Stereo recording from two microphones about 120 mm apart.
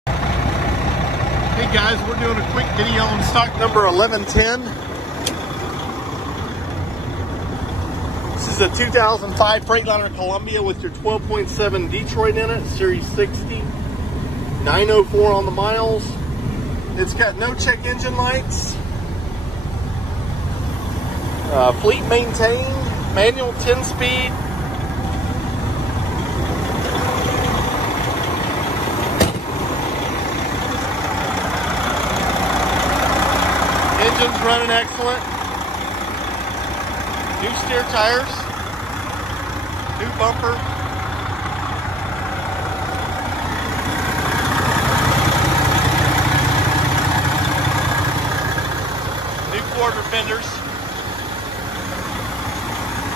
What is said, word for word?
Hey guys, we're doing a quick video on stock number eleven ten. This is a two thousand five Freightliner Columbia with your twelve point seven Detroit in it, Series sixty, nine oh four on the miles. It's got no check engine lights, uh, fleet maintained, manual ten speed. Engine's running excellent. New steer tires. New bumper. New quarter fenders.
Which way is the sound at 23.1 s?
10° left (ahead or behind).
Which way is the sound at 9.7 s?
70° left (ahead or behind).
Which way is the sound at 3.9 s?
30° left (ahead or behind).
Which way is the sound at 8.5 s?
20° left (ahead or behind).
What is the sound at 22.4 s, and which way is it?
Speech, 30° left (ahead or behind).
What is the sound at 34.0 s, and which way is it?
Vehicle, 15° left (ahead or behind).